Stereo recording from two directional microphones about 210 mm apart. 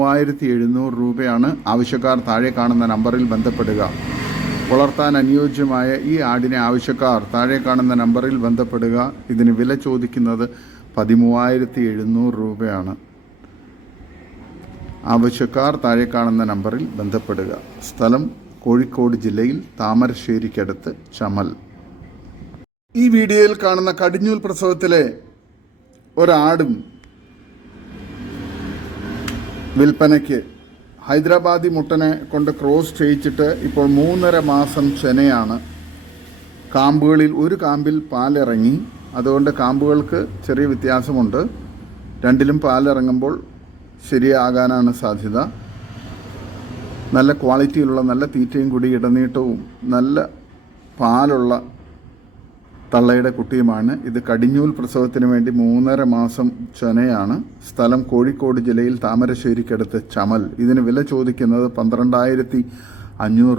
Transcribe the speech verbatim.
മൂവായിരത്തി എഴുന്നൂറ് രൂപയാണ്. ആവശ്യക്കാർ താഴെ കാണുന്ന നമ്പറിൽ ബന്ധപ്പെടുക. വളർത്താൻ അനുയോജ്യമായ ഈ ആടിനെ ആവശ്യക്കാർ താഴെ കാണുന്ന നമ്പറിൽ ബന്ധപ്പെടുക. ഇതിന് വില ചോദിക്കുന്നത് പതിമൂവായിരത്തി എഴുന്നൂറ് രൂപയാണ്. ആവശ്യക്കാർ താഴെ കാണുന്ന നമ്പറിൽ ബന്ധപ്പെടുക. സ്ഥലം കോഴിക്കോട് ജില്ലയിൽ താമരശ്ശേരിക്കടുത്ത് ചമൽ. ഈ വീഡിയോയിൽ കാണുന്ന കടിഞ്ഞൂൽ പ്രസവത്തിലെ ഒരാടും വിൽപ്പനയ്ക്ക്. ഹൈദരാബാദി മുട്ടനെ കൊണ്ട് ക്രോസ് ചെയ്യിച്ചിട്ട് ഇപ്പോൾ മൂന്നര മാസം ചെനയാണ്. കാമ്പുകളിൽ ഒരു കാമ്പിൽ പാലിറങ്ങി, അതുകൊണ്ട് കാമ്പുകൾക്ക് ചെറിയ വ്യത്യാസമുണ്ട്. രണ്ടിലും പാലിറങ്ങുമ്പോൾ ശരിയാകാനാണ് സാധ്യത. നല്ല ക്വാളിറ്റിയിലുള്ള നല്ല തീറ്റയും കൂടി ഇടനീട്ടവും നല്ല പാലുള്ള തള്ളയുടെ കുട്ടിയുമാണ്. ഇത് കടിഞ്ഞൂൽ പ്രസവത്തിന് വേണ്ടി മൂന്നര മാസം ചെനയാണ്. സ്ഥലം കോഴിക്കോട് ജില്ലയിൽ താമരശ്ശേരിക്കടുത്ത് ചമൽ. ഇതിന് വില ചോദിക്കുന്നത് പന്ത്രണ്ടായിരത്തി അഞ്ഞൂറ്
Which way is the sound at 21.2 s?
10° right (ahead or behind).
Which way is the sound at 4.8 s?
10° right (ahead or behind).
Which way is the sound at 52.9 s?
15° right (ahead or behind).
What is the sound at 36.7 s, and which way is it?
A man's voice, 20° right (ahead or behind).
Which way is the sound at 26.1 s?
20° right (ahead or behind).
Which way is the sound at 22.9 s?
15° right (ahead or behind).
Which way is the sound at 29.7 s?
20° right (ahead or behind).